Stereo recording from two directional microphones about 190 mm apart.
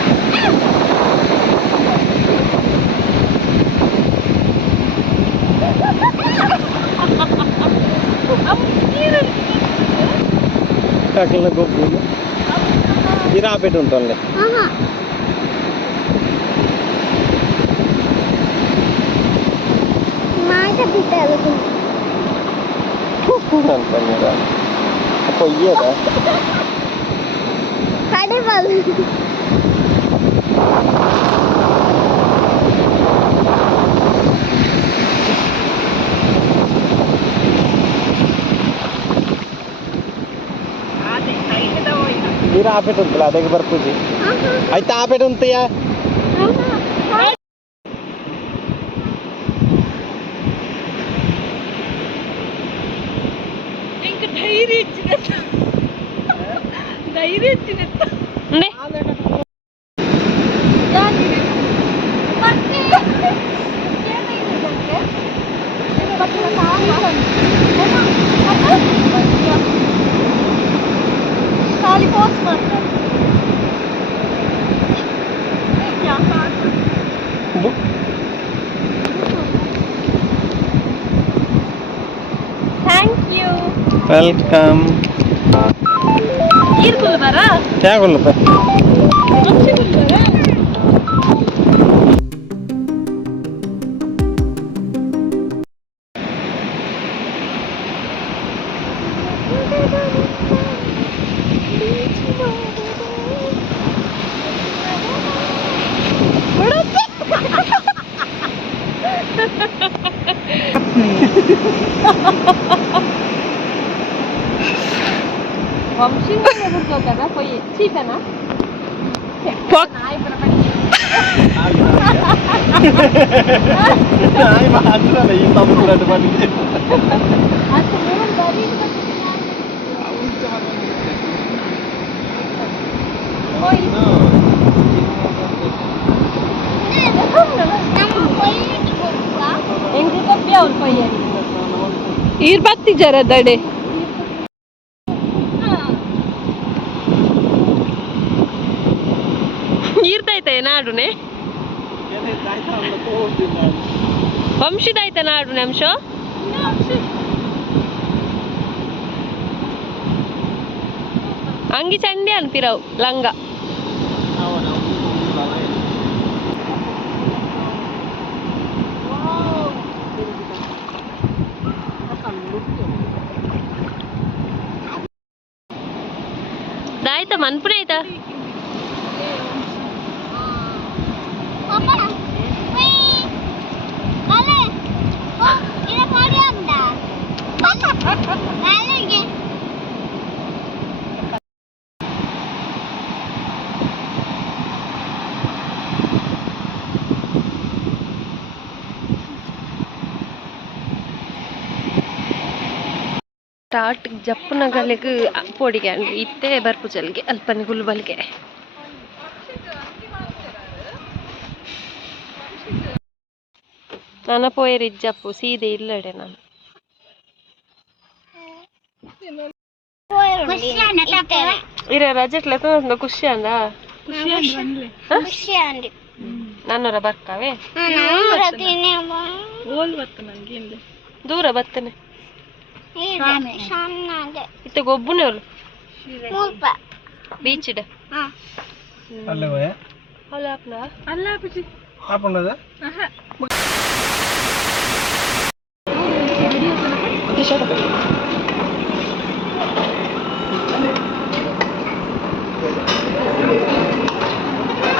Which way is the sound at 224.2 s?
5° left (ahead or behind).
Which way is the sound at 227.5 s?
5° left (ahead or behind).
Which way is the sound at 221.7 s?
15° right (ahead or behind).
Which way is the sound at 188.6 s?
35° right (ahead or behind).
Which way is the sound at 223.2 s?
15° right (ahead or behind).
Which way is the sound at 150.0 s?
10° right (ahead or behind).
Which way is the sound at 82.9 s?
15° right (ahead or behind).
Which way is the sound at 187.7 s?
15° right (ahead or behind).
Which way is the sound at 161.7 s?
5° right (ahead or behind).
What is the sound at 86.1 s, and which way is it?
Telephone dialing, 10° right (ahead or behind).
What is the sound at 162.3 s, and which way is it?
Speech, 10° right (ahead or behind).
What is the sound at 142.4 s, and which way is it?
Speech, centre (ahead or behind).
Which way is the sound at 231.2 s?
25° right (ahead or behind).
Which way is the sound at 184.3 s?
30° right (ahead or behind).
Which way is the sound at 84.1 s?
5° right (ahead or behind).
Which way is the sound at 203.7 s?
Centre (ahead or behind).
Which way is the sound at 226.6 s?
20° right (ahead or behind).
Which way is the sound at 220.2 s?
10° left (ahead or behind).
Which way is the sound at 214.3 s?
10° left (ahead or behind).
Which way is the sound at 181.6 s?
30° right (ahead or behind).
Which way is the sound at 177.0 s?
Centre (ahead or behind).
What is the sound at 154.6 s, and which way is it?
Speech, 10° right (ahead or behind).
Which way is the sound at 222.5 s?
Centre (ahead or behind).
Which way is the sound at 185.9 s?
30° right (ahead or behind).